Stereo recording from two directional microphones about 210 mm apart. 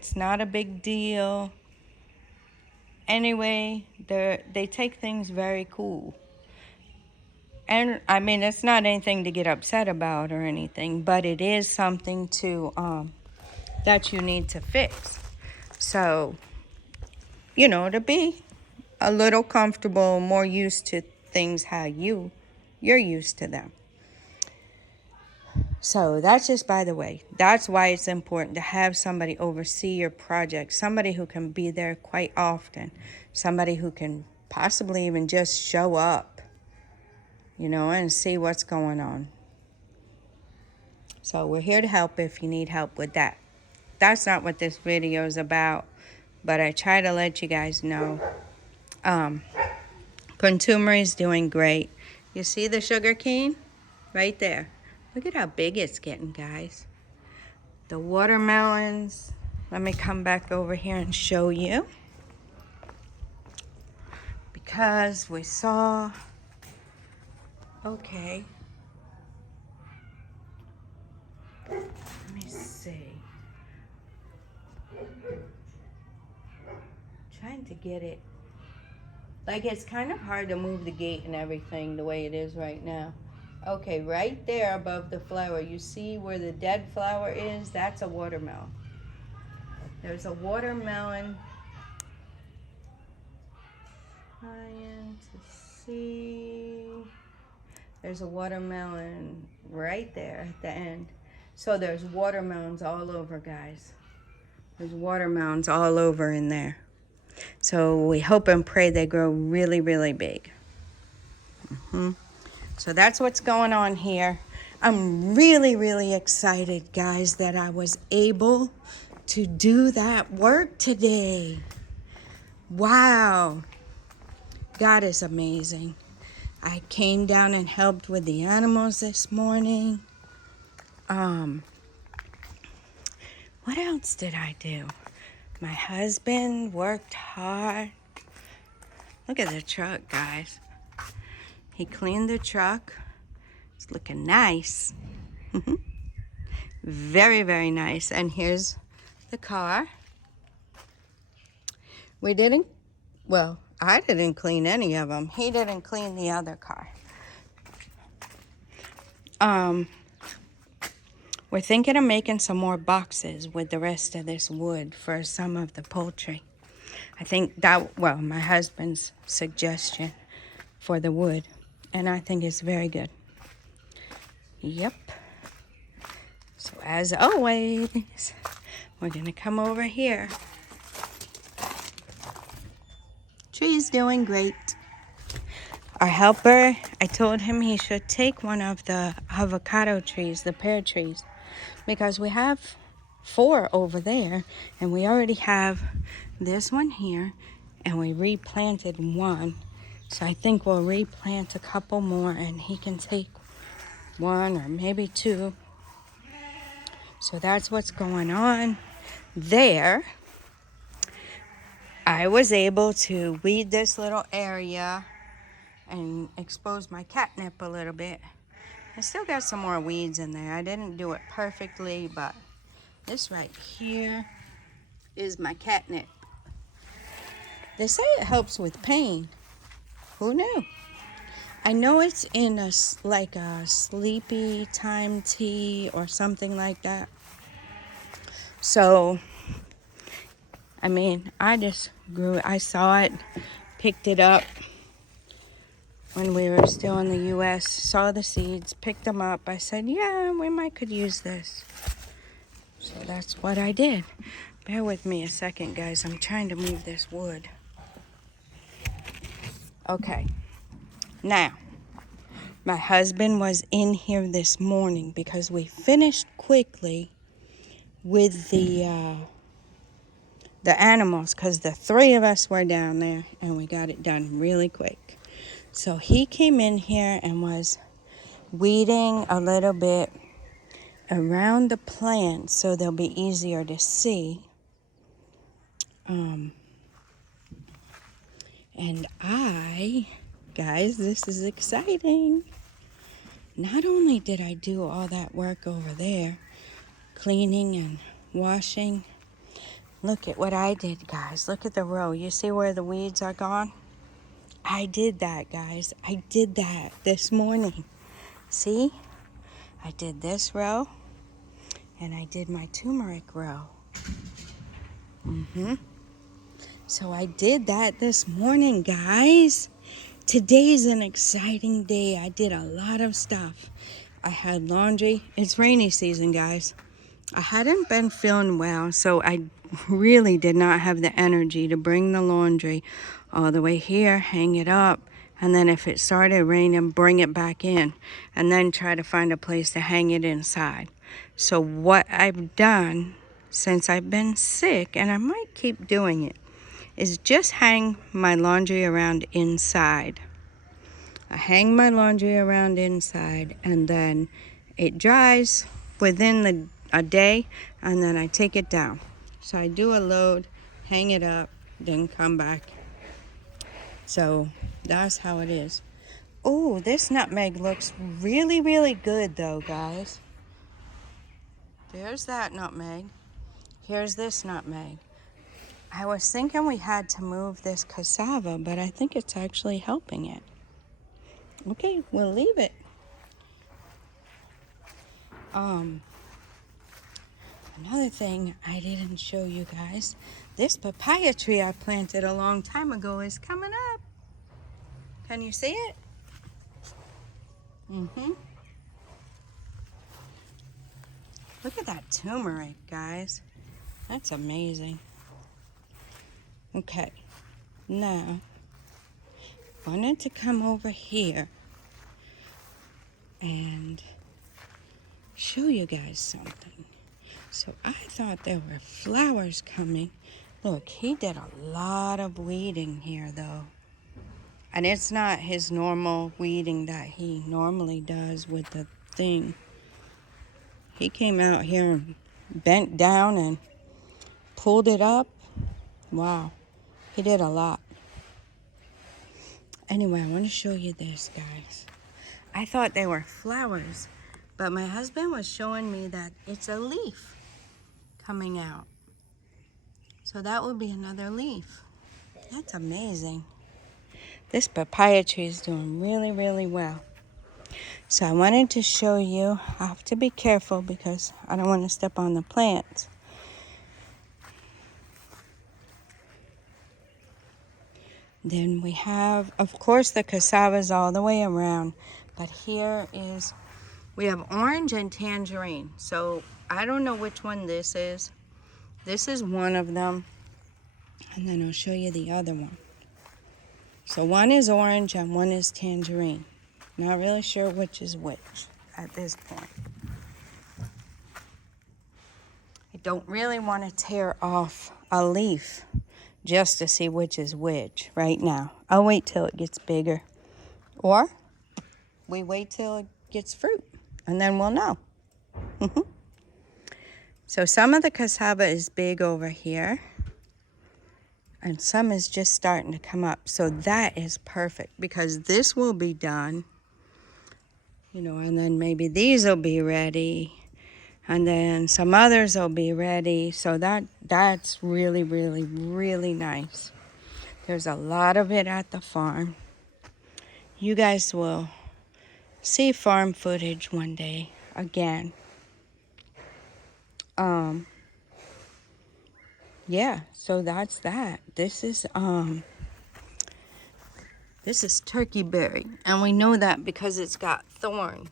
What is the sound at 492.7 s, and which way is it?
Speech, centre (ahead or behind).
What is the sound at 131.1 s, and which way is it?
Speech, 10° right (ahead or behind).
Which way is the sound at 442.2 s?
15° right (ahead or behind).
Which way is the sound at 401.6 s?
5° right (ahead or behind).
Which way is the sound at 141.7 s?
10° right (ahead or behind).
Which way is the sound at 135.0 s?
10° left (ahead or behind).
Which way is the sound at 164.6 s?
15° left (ahead or behind).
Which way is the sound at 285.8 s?
25° right (ahead or behind).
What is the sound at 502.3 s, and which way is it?
A woman's voice, 20° right (ahead or behind).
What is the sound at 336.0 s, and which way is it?
Speech, 15° right (ahead or behind).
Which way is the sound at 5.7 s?
5° right (ahead or behind).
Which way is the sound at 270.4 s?
15° right (ahead or behind).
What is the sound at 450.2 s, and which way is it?
A woman's voice, 15° right (ahead or behind).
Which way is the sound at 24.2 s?
15° right (ahead or behind).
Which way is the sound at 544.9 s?
15° right (ahead or behind).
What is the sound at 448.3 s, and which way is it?
A woman's voice, 15° right (ahead or behind).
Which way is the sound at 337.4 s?
10° right (ahead or behind).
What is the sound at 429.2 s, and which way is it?
Speech, 85° right.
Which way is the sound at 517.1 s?
10° right (ahead or behind).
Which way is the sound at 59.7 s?
5° left (ahead or behind).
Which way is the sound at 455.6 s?
20° left (ahead or behind).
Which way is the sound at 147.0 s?
10° right (ahead or behind).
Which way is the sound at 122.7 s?
15° right (ahead or behind).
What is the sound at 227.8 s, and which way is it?
A woman's voice, 20° right (ahead or behind).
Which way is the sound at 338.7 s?
10° left (ahead or behind).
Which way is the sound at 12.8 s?
10° left (ahead or behind).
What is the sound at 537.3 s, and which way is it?
Speech, 15° left (ahead or behind).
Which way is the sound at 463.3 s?
15° right (ahead or behind).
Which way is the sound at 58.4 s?
10° left (ahead or behind).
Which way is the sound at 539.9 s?
15° left (ahead or behind).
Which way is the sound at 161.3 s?
Centre (ahead or behind).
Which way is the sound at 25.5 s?
15° right (ahead or behind).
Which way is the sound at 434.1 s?
20° right (ahead or behind).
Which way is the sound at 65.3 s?
10° left (ahead or behind).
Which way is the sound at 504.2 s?
15° right (ahead or behind).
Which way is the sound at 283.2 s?
15° left (ahead or behind).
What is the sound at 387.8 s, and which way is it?
Speech, 25° right (ahead or behind).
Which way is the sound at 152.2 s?
20° left (ahead or behind).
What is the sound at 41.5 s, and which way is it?
A woman's voice, 25° right (ahead or behind).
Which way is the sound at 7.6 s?
5° left (ahead or behind).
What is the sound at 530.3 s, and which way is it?
Speech, 10° left (ahead or behind).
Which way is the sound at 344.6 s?
Centre (ahead or behind).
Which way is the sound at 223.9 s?
25° right (ahead or behind).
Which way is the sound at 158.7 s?
5° left (ahead or behind).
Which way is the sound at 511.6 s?
15° right (ahead or behind).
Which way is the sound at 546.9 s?
10° left (ahead or behind).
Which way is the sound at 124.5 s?
15° right (ahead or behind).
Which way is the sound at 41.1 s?
25° right (ahead or behind).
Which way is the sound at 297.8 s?
30° right (ahead or behind).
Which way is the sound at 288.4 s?
25° right (ahead or behind).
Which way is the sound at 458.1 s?
20° right (ahead or behind).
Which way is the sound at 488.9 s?
5° right (ahead or behind).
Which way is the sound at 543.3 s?
15° right (ahead or behind).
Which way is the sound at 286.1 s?
25° right (ahead or behind).